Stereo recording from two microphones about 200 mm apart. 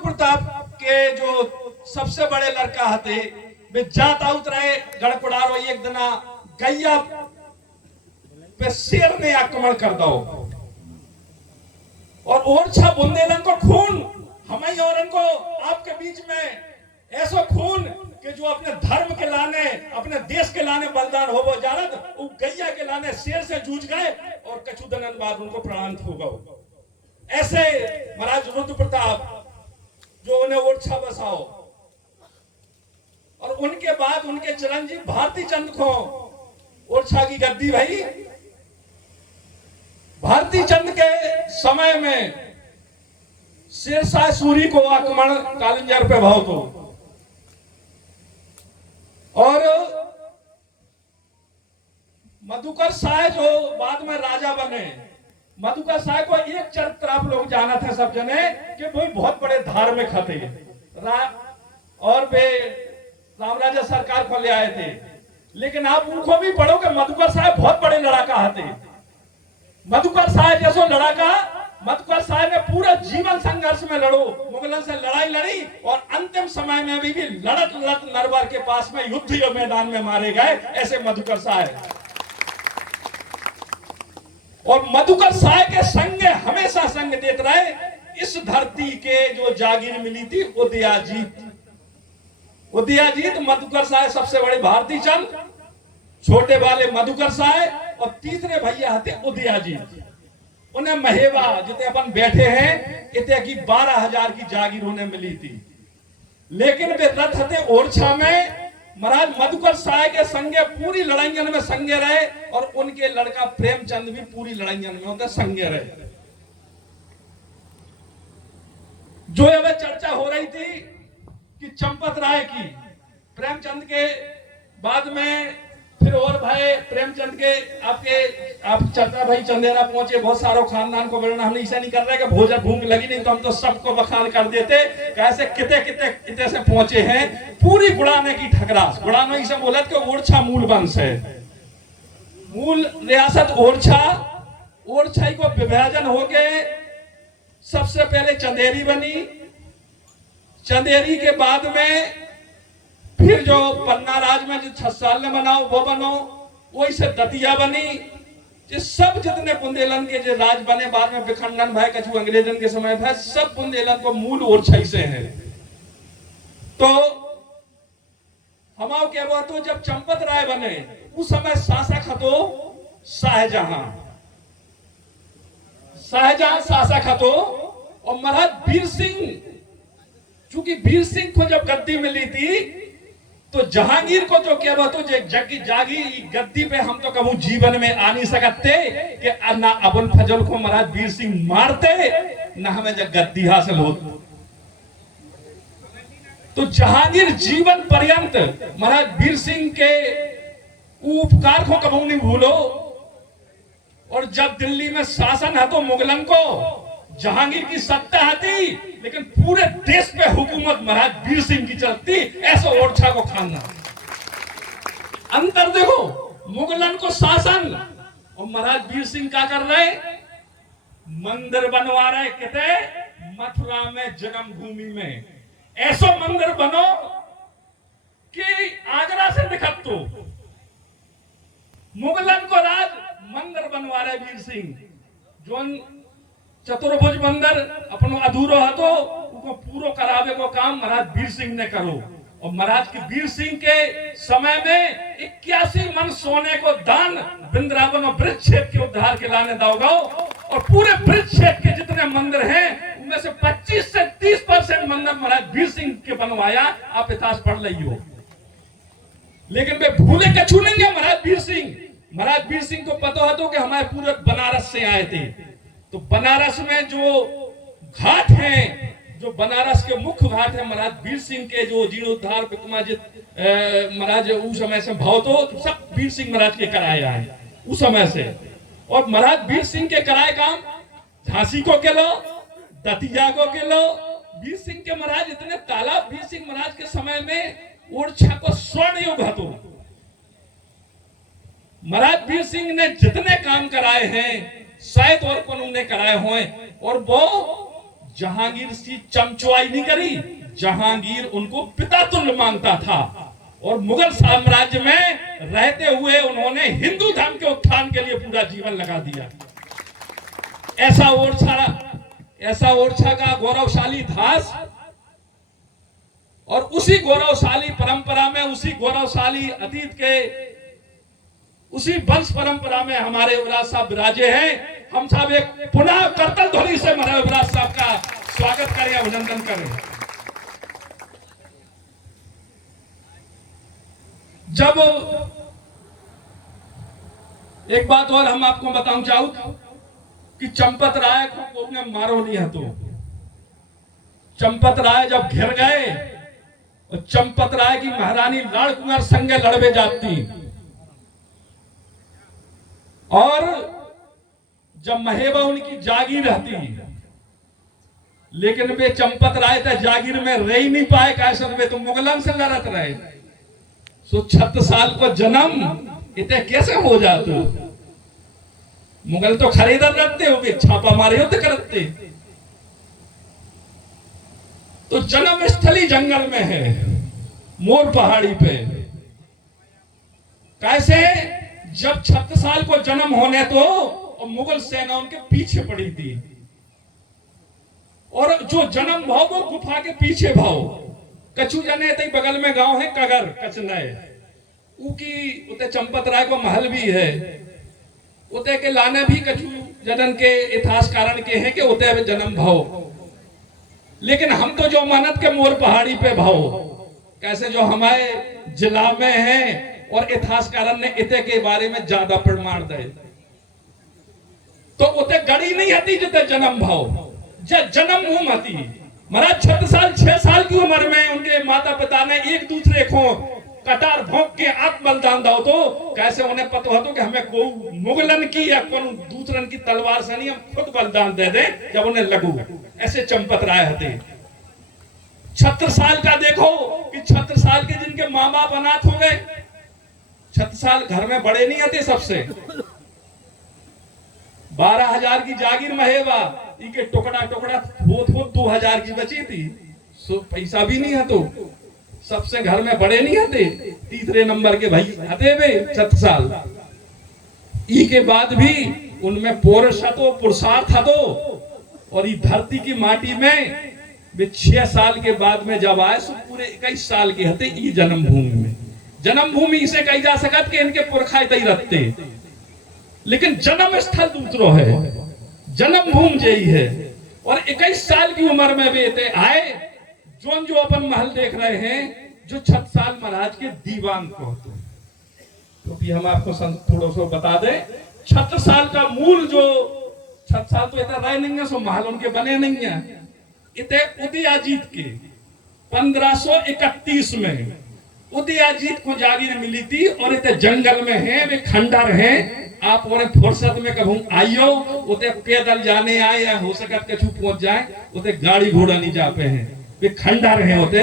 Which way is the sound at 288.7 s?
60° right (ahead or behind).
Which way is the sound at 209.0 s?
55° right (ahead or behind).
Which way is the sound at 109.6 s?
60° right (ahead or behind).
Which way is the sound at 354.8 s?
60° right (ahead or behind).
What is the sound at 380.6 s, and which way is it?
Speech, 55° right (ahead or behind).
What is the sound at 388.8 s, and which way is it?
A man's voice, 45° right (ahead or behind).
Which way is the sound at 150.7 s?
40° right (ahead or behind).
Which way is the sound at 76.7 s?
60° right (ahead or behind).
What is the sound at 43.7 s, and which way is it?
A man's voice, 55° right (ahead or behind).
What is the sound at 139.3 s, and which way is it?
Speech, 60° right (ahead or behind).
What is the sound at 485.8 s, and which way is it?
A man's voice, 55° left (ahead or behind).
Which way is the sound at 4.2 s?
60° right (ahead or behind).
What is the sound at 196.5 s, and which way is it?
A man's voice, 55° right (ahead or behind).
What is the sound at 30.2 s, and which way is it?
Speech, 45° right (ahead or behind).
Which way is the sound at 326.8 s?
45° right (ahead or behind).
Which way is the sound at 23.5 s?
40° right (ahead or behind).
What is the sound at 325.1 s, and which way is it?
Music, 55° right (ahead or behind).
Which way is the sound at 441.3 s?
55° right (ahead or behind).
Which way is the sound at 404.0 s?
55° right (ahead or behind).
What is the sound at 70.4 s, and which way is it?
Speech, 55° right (ahead or behind).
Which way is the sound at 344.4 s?
55° right (ahead or behind).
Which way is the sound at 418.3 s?
45° right (ahead or behind).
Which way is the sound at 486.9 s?
30° left (ahead or behind).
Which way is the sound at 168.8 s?
55° right (ahead or behind).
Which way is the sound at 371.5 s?
55° right (ahead or behind).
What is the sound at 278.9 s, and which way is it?
A man's voice, 50° right (ahead or behind).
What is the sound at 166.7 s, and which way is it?
Speech, 55° right (ahead or behind).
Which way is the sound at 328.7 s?
50° right (ahead or behind).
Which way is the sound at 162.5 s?
60° right (ahead or behind).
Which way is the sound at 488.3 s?
55° left (ahead or behind).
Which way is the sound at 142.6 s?
55° right (ahead or behind).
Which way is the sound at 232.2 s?
45° right (ahead or behind).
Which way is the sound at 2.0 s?
65° right (ahead or behind).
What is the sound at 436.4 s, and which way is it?
Speech, 45° right (ahead or behind).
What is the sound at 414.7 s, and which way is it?
A man's voice, 55° right (ahead or behind).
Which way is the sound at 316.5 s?
55° right (ahead or behind).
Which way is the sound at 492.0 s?
55° right (ahead or behind).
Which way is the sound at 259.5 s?
55° right (ahead or behind).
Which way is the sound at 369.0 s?
50° right (ahead or behind).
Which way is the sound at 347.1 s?
60° right (ahead or behind).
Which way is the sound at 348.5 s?
60° right (ahead or behind).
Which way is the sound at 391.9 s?
45° right (ahead or behind).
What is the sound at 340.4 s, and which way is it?
Speech, 50° right (ahead or behind).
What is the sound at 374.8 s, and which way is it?
A man's voice, 50° right (ahead or behind).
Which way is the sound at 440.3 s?
55° right (ahead or behind).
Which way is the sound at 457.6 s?
55° right (ahead or behind).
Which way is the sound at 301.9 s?
55° right (ahead or behind).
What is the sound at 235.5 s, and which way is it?
Speech, 45° right (ahead or behind).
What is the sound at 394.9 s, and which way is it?
A man's voice, 55° right (ahead or behind).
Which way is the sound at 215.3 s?
15° left (ahead or behind).